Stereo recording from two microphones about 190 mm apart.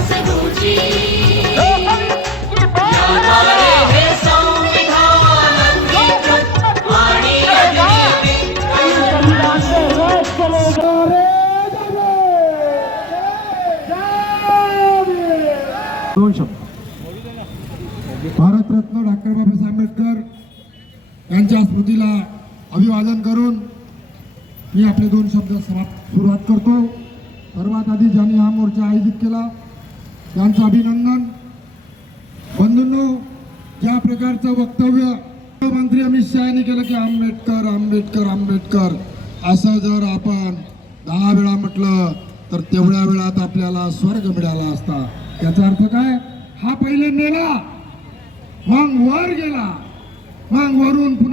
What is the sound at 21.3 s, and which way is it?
A man's voice, 60° right (ahead or behind).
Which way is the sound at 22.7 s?
45° right (ahead or behind).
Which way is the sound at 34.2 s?
65° right (ahead or behind).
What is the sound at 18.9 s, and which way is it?
A man's voice, 35° right (ahead or behind).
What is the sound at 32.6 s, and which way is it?
A man's voice, 65° right (ahead or behind).